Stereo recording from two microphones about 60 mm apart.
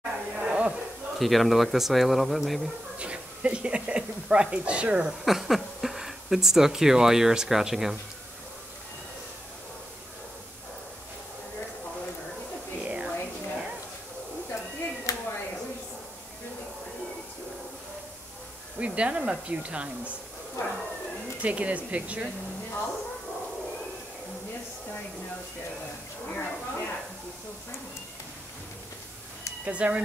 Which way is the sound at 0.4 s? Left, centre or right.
Centre.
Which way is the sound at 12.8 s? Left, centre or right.
Right.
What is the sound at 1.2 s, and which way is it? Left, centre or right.
Speech, centre.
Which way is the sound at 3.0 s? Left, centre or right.
Centre.